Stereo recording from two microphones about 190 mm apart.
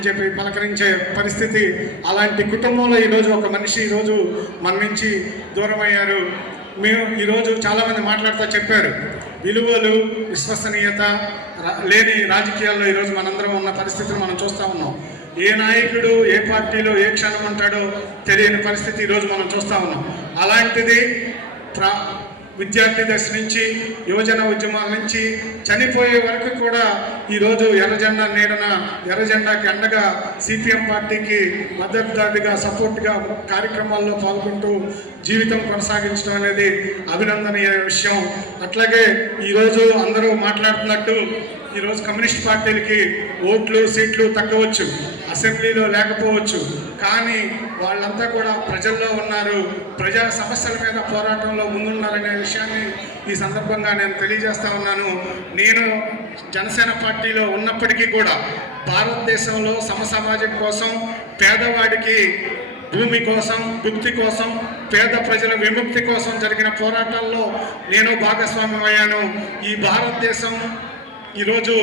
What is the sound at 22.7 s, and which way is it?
A man's voice, 70° right (ahead or behind).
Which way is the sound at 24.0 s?
70° right (ahead or behind).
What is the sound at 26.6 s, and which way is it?
A man's voice, 70° right (ahead or behind).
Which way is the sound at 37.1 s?
65° right (ahead or behind).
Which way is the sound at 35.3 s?
70° right (ahead or behind).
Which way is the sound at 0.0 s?
70° right (ahead or behind).